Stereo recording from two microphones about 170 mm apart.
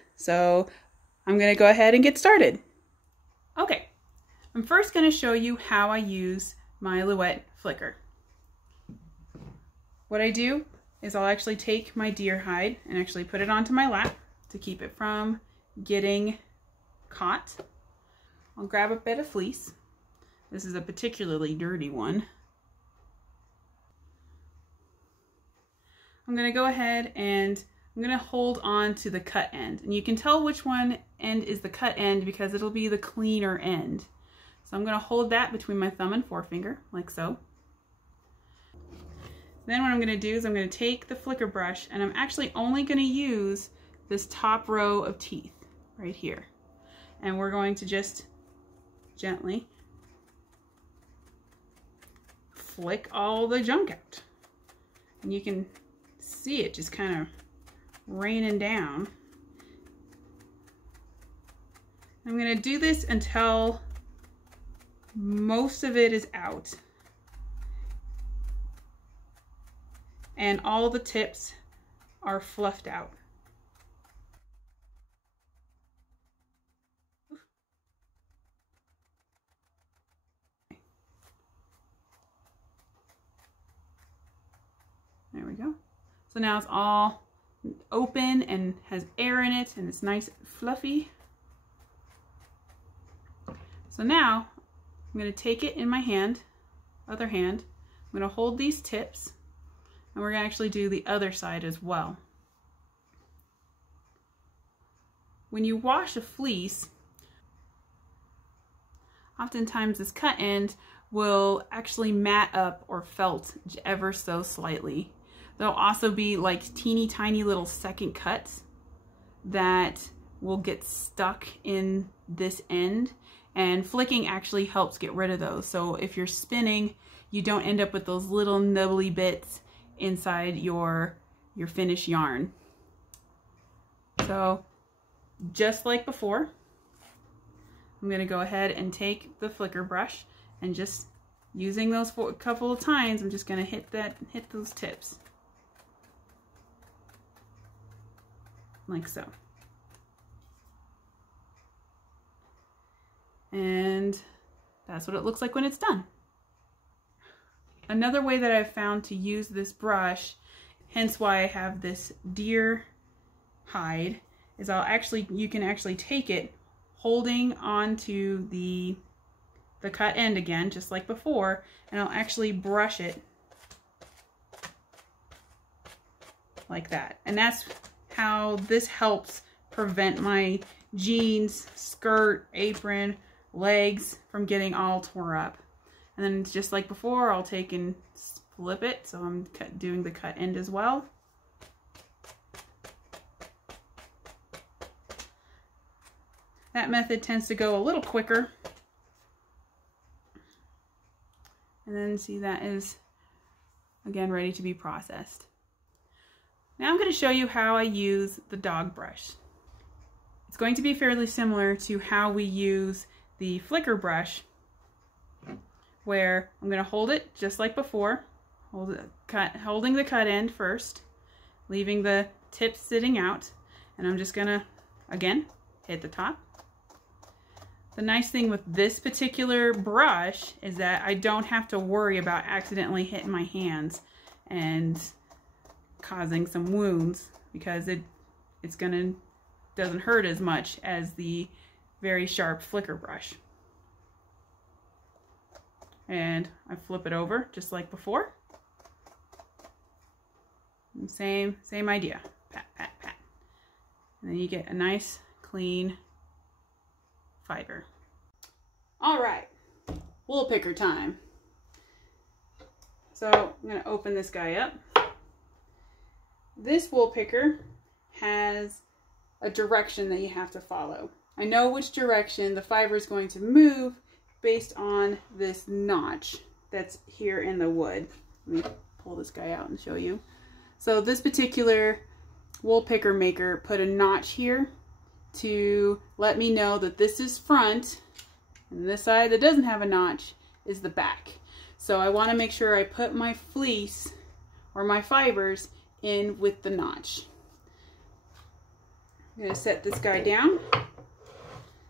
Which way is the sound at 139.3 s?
10° right (ahead or behind).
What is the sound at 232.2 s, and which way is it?
Speech, 10° right (ahead or behind).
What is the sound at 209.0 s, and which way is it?
Speech, 10° right (ahead or behind).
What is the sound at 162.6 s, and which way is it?
Speech, 10° right (ahead or behind).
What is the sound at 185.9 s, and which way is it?
Speech, 10° right (ahead or behind).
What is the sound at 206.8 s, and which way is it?
Speech, 10° right (ahead or behind).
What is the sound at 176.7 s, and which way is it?
Speech, 10° right (ahead or behind).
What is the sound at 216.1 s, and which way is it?
Speech, 10° right (ahead or behind).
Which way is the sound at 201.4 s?
10° right (ahead or behind).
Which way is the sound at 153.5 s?
10° right (ahead or behind).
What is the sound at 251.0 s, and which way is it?
Speech, 10° right (ahead or behind).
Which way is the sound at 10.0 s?
10° right (ahead or behind).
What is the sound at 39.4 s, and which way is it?
Speech, 5° right (ahead or behind).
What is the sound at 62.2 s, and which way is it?
Speech, 5° right (ahead or behind).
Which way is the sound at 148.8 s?
10° right (ahead or behind).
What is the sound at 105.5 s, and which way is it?
Speech, 10° right (ahead or behind).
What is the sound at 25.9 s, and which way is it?
Speech, 10° right (ahead or behind).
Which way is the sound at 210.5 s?
10° right (ahead or behind).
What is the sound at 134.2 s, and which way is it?
Speech, 10° right (ahead or behind).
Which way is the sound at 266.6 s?
20° left (ahead or behind).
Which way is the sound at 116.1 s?
10° right (ahead or behind).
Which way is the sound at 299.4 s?
25° left (ahead or behind).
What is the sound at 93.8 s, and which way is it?
Speech, 10° right (ahead or behind).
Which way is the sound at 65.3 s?
5° right (ahead or behind).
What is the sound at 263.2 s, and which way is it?
Speech, 15° left (ahead or behind).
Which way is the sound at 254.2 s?
10° right (ahead or behind).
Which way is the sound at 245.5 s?
10° right (ahead or behind).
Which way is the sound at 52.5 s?
5° right (ahead or behind).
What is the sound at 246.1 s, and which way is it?
Speech, 10° right (ahead or behind).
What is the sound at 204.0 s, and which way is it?
Speech, 10° right (ahead or behind).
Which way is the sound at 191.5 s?
Centre (ahead or behind).